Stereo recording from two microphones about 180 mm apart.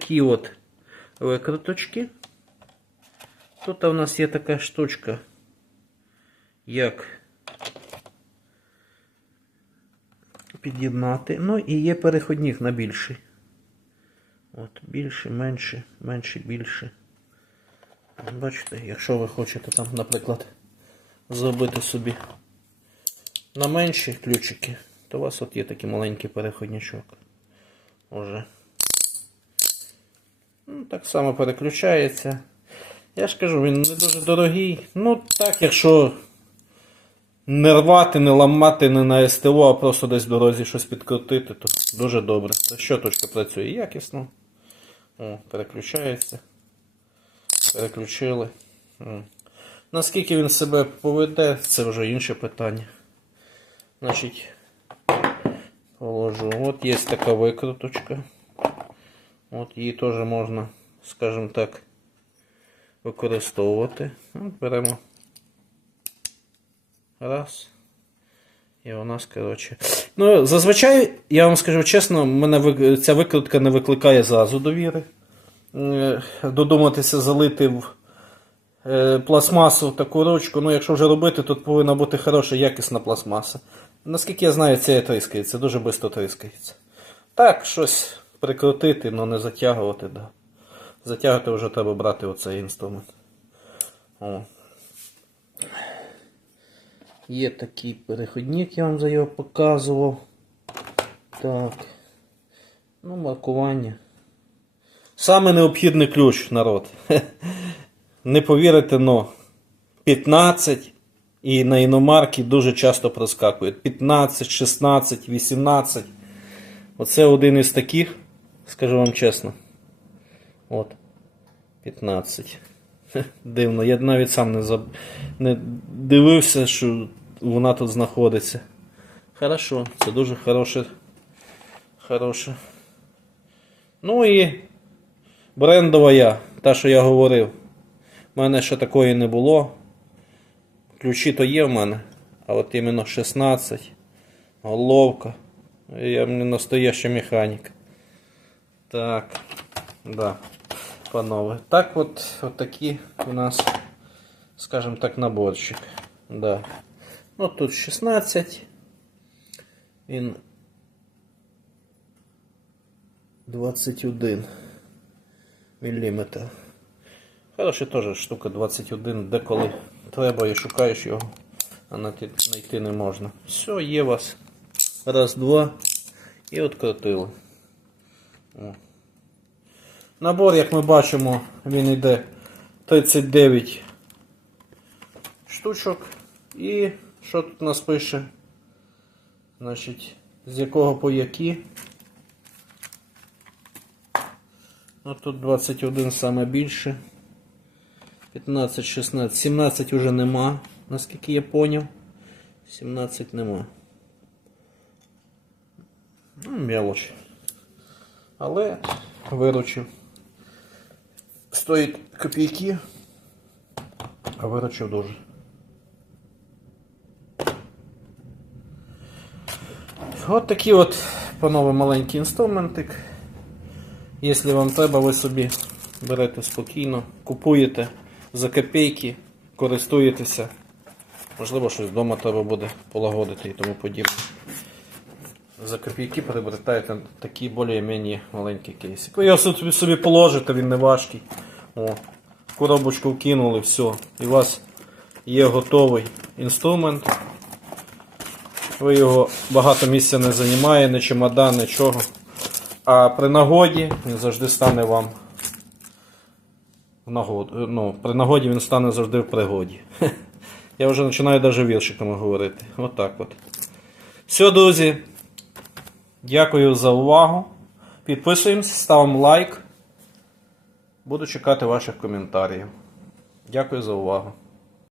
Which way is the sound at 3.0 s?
Centre (ahead or behind).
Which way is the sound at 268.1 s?
Centre (ahead or behind).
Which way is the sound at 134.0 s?
5° left (ahead or behind).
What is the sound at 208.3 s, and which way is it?
Speech, 25° right (ahead or behind).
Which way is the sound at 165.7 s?
25° right (ahead or behind).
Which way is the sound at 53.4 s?
20° right (ahead or behind).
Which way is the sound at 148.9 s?
5° left (ahead or behind).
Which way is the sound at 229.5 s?
10° right (ahead or behind).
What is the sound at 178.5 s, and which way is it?
Speech, 15° left (ahead or behind).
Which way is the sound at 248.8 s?
5° right (ahead or behind).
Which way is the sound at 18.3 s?
15° right (ahead or behind).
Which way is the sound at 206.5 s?
10° right (ahead or behind).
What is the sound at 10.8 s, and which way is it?
Speech, 10° right (ahead or behind).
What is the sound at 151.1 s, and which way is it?
Speech, centre (ahead or behind).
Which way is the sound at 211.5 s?
20° right (ahead or behind).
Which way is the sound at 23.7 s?
20° right (ahead or behind).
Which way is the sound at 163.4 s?
25° right (ahead or behind).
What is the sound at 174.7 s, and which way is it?
Coin, 20° right (ahead or behind).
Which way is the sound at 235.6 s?
10° right (ahead or behind).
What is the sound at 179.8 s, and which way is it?
Speech, 15° right (ahead or behind).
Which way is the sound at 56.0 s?
20° right (ahead or behind).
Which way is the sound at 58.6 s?
5° left (ahead or behind).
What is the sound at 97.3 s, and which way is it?
Speech, 25° right (ahead or behind).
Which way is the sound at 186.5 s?
55° right (ahead or behind).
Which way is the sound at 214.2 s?
25° right (ahead or behind).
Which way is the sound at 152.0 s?
20° right (ahead or behind).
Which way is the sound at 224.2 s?
20° right (ahead or behind).